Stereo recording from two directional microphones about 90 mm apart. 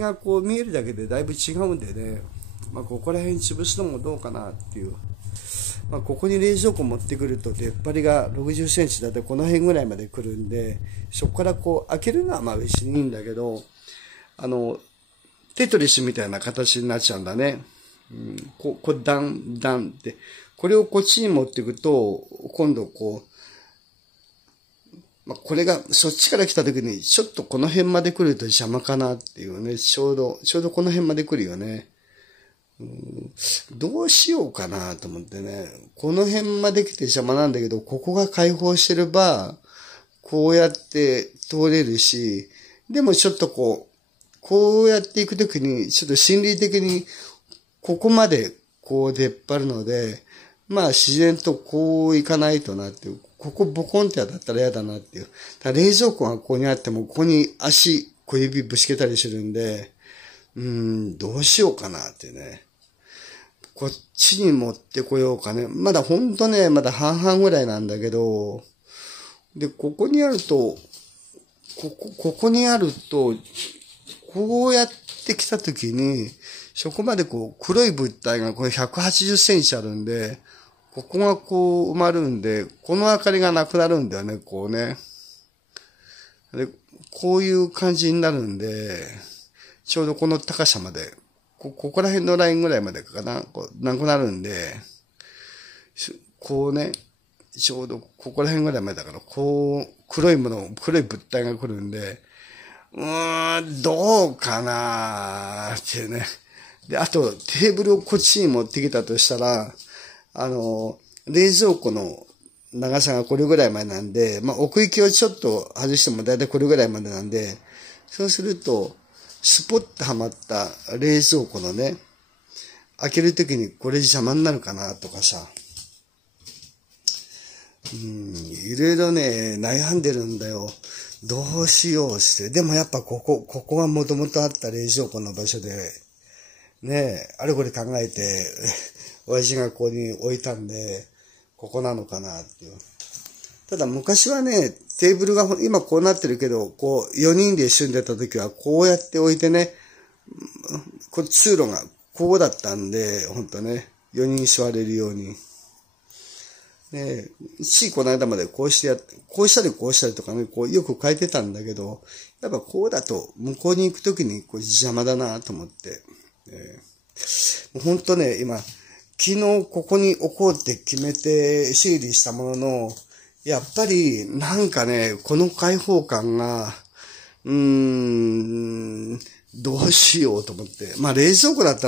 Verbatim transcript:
がこう見えるだけでだいぶ違うんでね、まあ、ここら辺潰すのもどうかなっていう。まあ、ここに冷蔵庫持ってくると出っ張りがろくじゅっセンチだってこの辺ぐらいまで来るんで、そこからこう開けるのはまあ別にいいんだけど、あの、テトリスみたいな形になっちゃうんだね。うん、こう、こう、ダン、ダンって。これをこっちに持っていくと、今度こう、まあ、これがそっちから来た時に、ちょっとこの辺まで来ると邪魔かなっていうね。ちょうど、ちょうどこの辺まで来るよね。うん、どうしようかなと思ってね。この辺まで来て邪魔なんだけど、ここが開放してれば、こうやって通れるし、でもちょっとこう、こうやっていくときに、ちょっと心理的に、ここまでこう出っ張るので、まあ自然とこういかないとなっていう。ここボコンって当たったら嫌だなっていう。だ冷蔵庫がここにあっても、ここに足、小指ぶつけたりするんで、うーん、どうしようかなってね。こっちに持ってこようかね。まだほんとね、まだ半々ぐらいなんだけど、で、ここにあると、ここ、ここにあると、こうやって来たときに、そこまでこう、黒い物体がこれひゃくはちじゅっセンチあるんで、ここがこう埋まるんで、この明かりがなくなるんだよね、こうね。で、こういう感じになるんで、ちょうどこの高さまで、こ、ここら辺のラインぐらいまでかな、こう、なくなるんで、こうね、ちょうどここら辺ぐらいまでだから、こう、黒いもの、黒い物体が来るんで、うーん、どうかなーっていうね。で、あと、テーブルをこっちに持ってきたとしたら、あの、冷蔵庫の長さがこれぐらいまでなんで、まあ、奥行きをちょっと外してもだいたいこれぐらいまでなんで、そうすると、スポッとはまった冷蔵庫のね、開けるときにこれ邪魔になるかなとかさ、うん、いろいろね、悩んでるんだよ。どうしようして。でもやっぱここ、ここがもともとあった冷蔵庫の場所で、ねえ、あれこれ考えて、親父がここに置いたんで、ここなのかなっていう。ただ昔はね、テーブルが今こうなってるけど、こうよにんで住んでた時はこうやって置いてね、これ通路がこうだったんで、ほんとね、よにん座れるように。ねえ、ついこの間までこうしてやって、こうしたりこうしたりとかね、こうよく変えてたんだけど、やっぱこうだと向こうに行くときにこう邪魔だなと思って。えー、ほんとね、今、昨日ここに置こうって決めて修理したものの、やっぱりなんかね、この開放感が、うーん、どうしようと思って。まあ冷蔵庫だったら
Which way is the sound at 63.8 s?
20° right (ahead or behind).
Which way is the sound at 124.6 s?
55° right (ahead or behind).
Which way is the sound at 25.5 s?
50° right (ahead or behind).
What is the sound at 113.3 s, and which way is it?
Speech, 40° right (ahead or behind).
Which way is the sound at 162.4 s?
40° right (ahead or behind).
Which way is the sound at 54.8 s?
35° right (ahead or behind).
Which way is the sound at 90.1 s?
25° right (ahead or behind).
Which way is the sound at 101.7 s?
10° right (ahead or behind).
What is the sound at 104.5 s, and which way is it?
A man's voice, 10° right (ahead or behind).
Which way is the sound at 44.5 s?
35° right (ahead or behind).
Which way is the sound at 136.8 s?
30° right (ahead or behind).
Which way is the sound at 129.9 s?
40° right (ahead or behind).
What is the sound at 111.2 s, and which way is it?
Speech, 40° right (ahead or behind).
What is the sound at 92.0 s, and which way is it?
Speech, 10° right (ahead or behind).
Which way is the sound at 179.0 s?
50° right (ahead or behind).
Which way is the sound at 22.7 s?
60° right (ahead or behind).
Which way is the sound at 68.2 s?
45° right (ahead or behind).